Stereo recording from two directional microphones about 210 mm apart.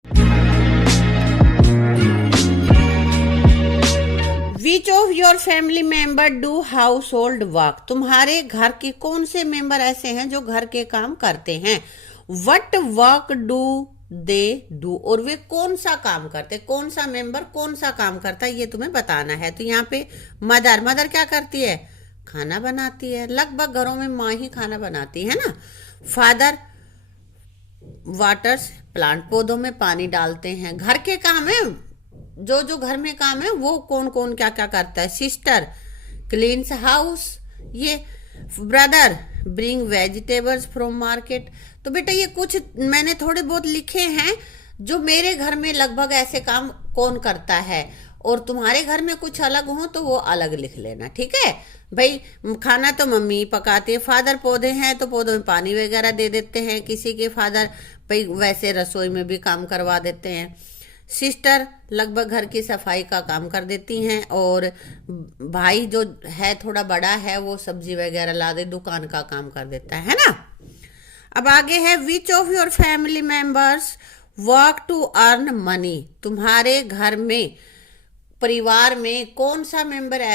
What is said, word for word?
Which of your family member do household work? तुम्हारे घर के कौन से मेंबर ऐसे हैं जो घर के काम करते हैं? What work do they do? और वे कौन सा काम करते, कौन सा मेंबर कौन सा काम करता है ये तुम्हें बताना है। तो यहाँ पे मदर मदर क्या करती है? खाना बनाती है। लगभग घरों में माँ ही खाना बनाती है ना। फादर वाटर्स प्लांट, पौधों में पानी डालते हैं। घर के काम है, जो जो घर में काम है वो कौन कौन क्या क्या करता है। सिस्टर क्लीन्स हाउस, ये brother bring vegetables from market. तो बेटा ये कुछ मैंने थोड़े बहुत लिखे हैं जो मेरे घर में लगभग ऐसे काम कौन करता है, और तुम्हारे घर में कुछ अलग हो तो वो अलग लिख लेना, ठीक है भाई। खाना तो मम्मी पकाती है। फादर पौधे हैं तो पौधों में पानी वगैरह दे देते हैं। किसी के फादर भाई वैसे रसोई में भी काम करवा देते हैं। सिस्टर लगभग घर की सफाई का काम कर देती हैं, और भाई जो है थोड़ा बड़ा है वो सब्जी वगैरह ला दे, दुकान का काम कर देता है ना। अब आगे है which of your family members work to earn money? तुम्हारे घर में परिवार में कौन सा मेंबर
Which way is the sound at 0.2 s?
Centre (ahead or behind).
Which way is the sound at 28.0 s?
45° left (ahead or behind).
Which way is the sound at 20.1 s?
45° left (ahead or behind).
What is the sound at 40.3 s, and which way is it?
A woman's voice, 45° left (ahead or behind).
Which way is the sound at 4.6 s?
30° left (ahead or behind).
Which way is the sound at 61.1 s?
45° left (ahead or behind).